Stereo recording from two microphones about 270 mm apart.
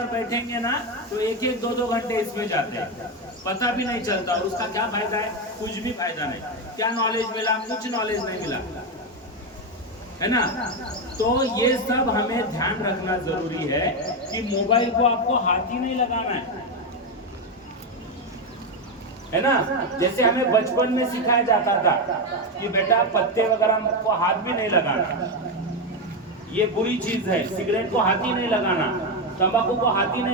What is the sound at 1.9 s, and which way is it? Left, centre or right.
Speech, centre.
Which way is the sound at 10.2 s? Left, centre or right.
Centre.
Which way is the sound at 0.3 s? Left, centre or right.
Centre.